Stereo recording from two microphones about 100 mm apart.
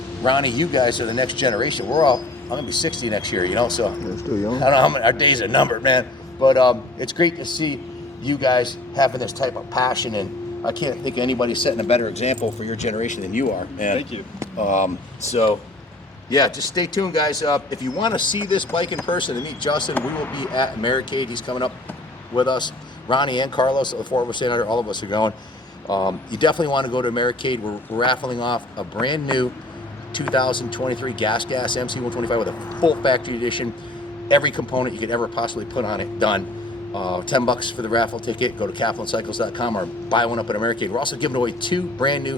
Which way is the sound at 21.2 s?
55° left (ahead or behind).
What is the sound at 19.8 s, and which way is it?
Speech, 15° left (ahead or behind).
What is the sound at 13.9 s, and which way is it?
Speech, 70° left (ahead or behind).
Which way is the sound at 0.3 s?
50° left (ahead or behind).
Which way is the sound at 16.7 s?
45° left (ahead or behind).